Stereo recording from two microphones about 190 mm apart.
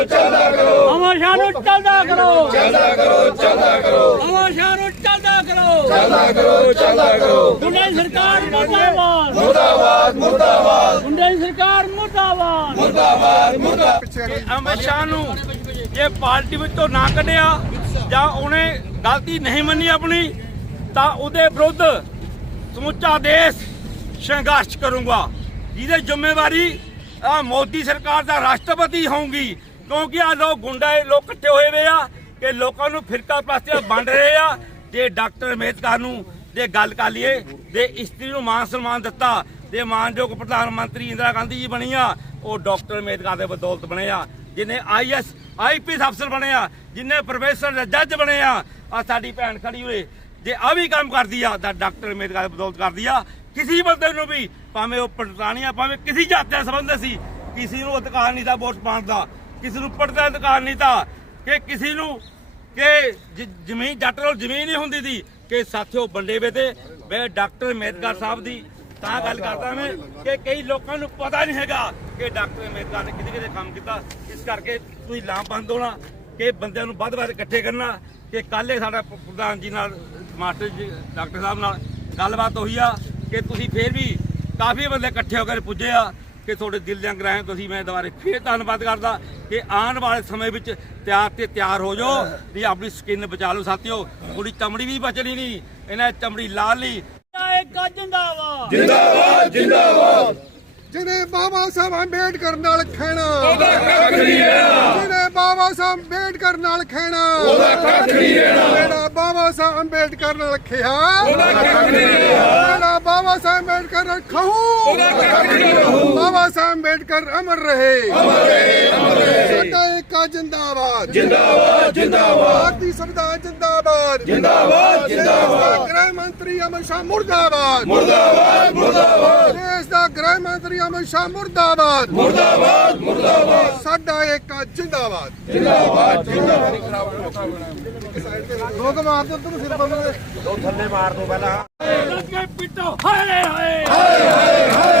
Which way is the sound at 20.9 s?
10° left (ahead or behind).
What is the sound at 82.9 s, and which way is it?
Speech, centre (ahead or behind).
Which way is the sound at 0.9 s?
10° right (ahead or behind).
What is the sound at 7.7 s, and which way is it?
Speech, 35° right (ahead or behind).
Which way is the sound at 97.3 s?
10° left (ahead or behind).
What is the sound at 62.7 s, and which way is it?
A man's voice, 5° right (ahead or behind).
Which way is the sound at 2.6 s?
60° left (ahead or behind).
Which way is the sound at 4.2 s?
55° right (ahead or behind).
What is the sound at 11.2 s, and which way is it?
Speech, 25° right (ahead or behind).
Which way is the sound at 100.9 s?
20° right (ahead or behind).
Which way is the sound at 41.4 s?
Centre (ahead or behind).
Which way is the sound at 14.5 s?
Centre (ahead or behind).